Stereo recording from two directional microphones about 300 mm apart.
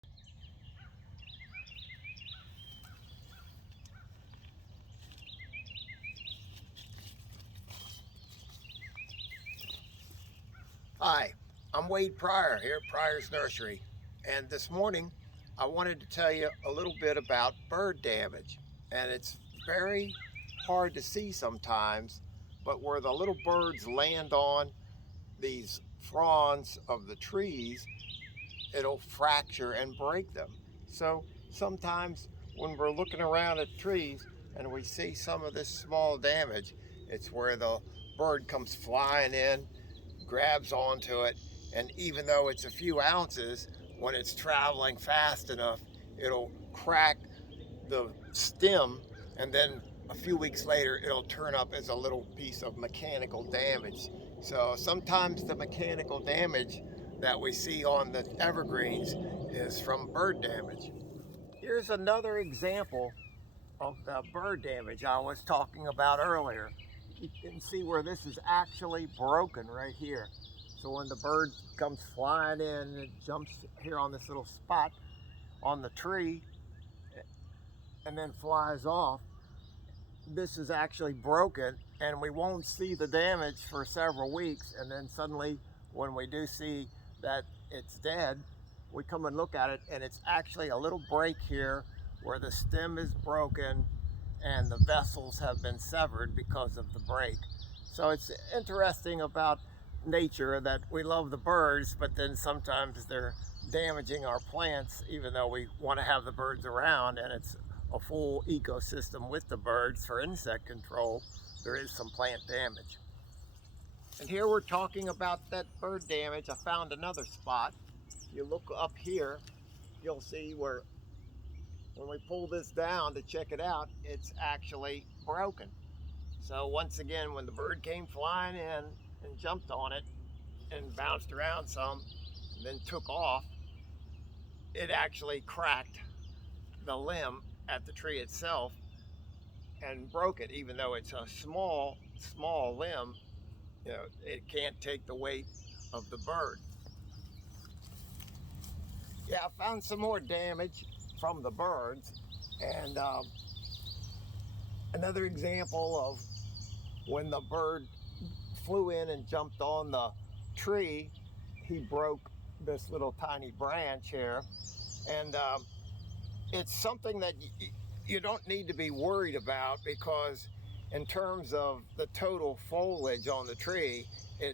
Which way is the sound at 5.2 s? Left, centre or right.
Centre.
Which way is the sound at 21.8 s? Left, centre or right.
Centre.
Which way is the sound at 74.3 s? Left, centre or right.
Centre.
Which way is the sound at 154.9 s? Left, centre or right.
Centre.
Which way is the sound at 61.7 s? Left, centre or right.
Centre.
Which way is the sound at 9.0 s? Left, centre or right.
Centre.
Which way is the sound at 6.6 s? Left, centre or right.
Centre.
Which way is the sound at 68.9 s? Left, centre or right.
Centre.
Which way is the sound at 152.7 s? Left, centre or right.
Centre.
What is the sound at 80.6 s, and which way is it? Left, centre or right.
Speech, centre.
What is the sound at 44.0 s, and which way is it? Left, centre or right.
Speech, centre.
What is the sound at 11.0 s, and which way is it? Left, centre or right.
Speech, centre.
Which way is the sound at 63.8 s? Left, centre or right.
Centre.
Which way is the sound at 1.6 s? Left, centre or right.
Centre.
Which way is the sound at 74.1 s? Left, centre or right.
Centre.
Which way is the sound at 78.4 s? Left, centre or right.
Centre.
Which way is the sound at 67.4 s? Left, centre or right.
Centre.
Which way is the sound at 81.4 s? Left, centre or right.
Centre.